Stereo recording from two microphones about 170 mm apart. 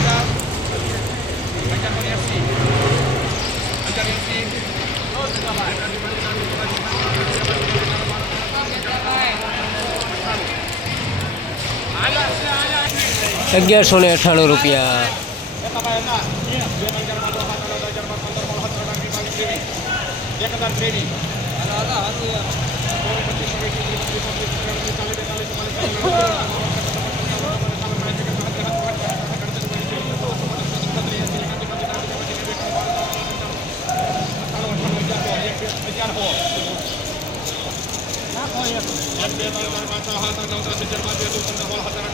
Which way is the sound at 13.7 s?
20° left (ahead or behind).